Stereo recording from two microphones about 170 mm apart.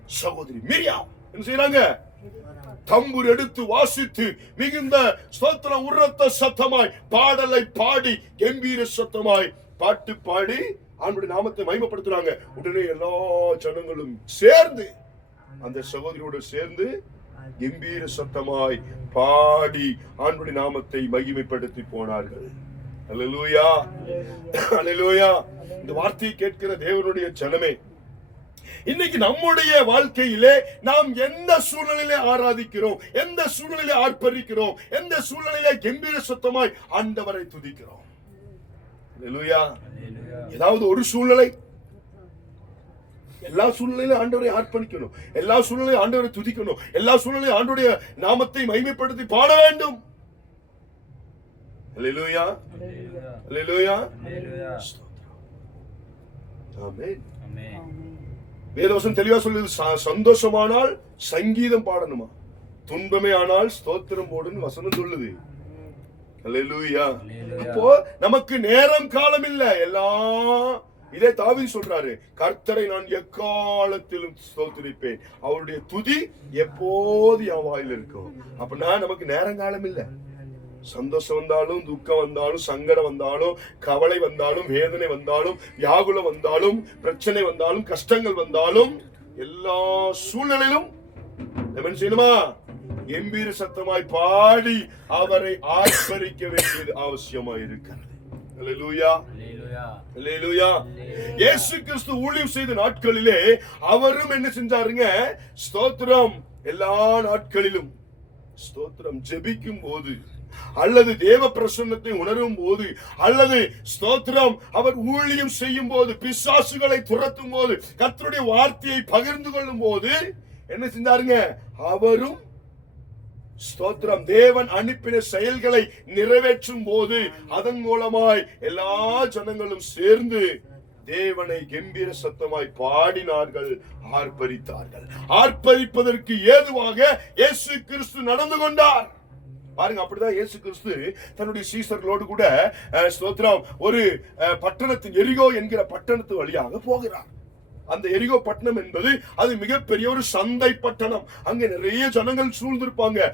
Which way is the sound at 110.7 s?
20° right (ahead or behind).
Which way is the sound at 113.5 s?
20° right (ahead or behind).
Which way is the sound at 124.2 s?
20° right (ahead or behind).